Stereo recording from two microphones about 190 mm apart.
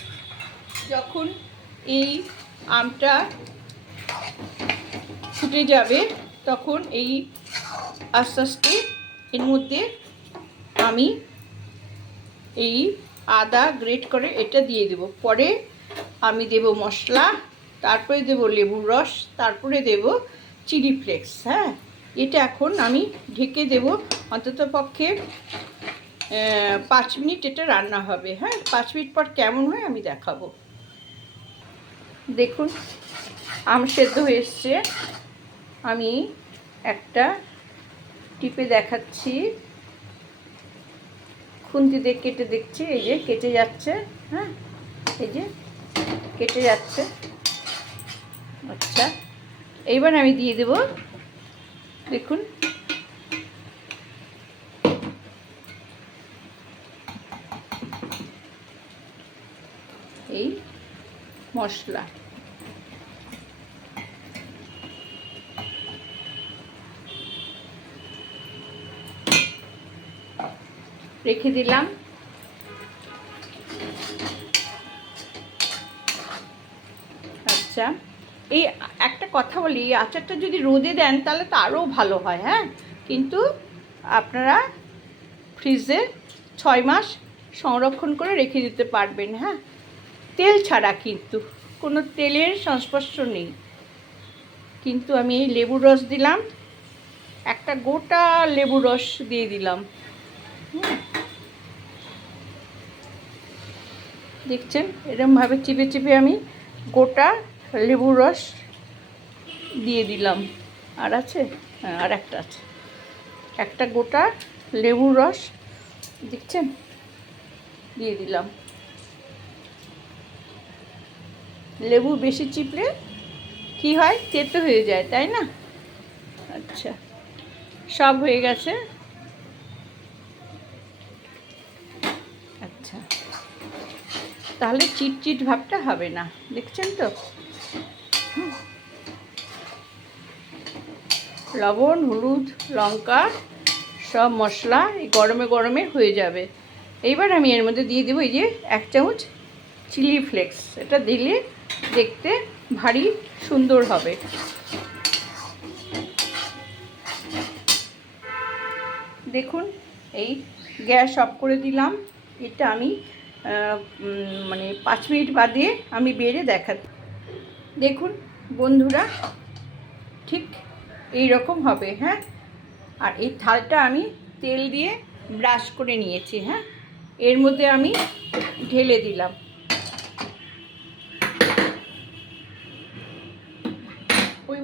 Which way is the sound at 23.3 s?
20° right (ahead or behind).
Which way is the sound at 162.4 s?
10° right (ahead or behind).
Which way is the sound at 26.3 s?
20° right (ahead or behind).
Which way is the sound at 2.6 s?
25° right (ahead or behind).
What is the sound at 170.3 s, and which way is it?
A woman's voice, 20° right (ahead or behind).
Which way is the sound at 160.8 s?
20° left (ahead or behind).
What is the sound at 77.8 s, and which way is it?
A woman's voice, 15° right (ahead or behind).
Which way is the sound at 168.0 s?
25° right (ahead or behind).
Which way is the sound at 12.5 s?
25° right (ahead or behind).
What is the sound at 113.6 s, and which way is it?
A woman's voice, centre (ahead or behind).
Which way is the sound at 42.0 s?
5° right (ahead or behind).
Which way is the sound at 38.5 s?
5° right (ahead or behind).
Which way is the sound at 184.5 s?
25° right (ahead or behind).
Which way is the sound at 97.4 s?
Centre (ahead or behind).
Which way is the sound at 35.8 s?
10° right (ahead or behind).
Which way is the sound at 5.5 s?
25° right (ahead or behind).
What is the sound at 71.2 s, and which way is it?
A woman's voice, 10° right (ahead or behind).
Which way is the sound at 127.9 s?
Centre (ahead or behind).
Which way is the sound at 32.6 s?
10° right (ahead or behind).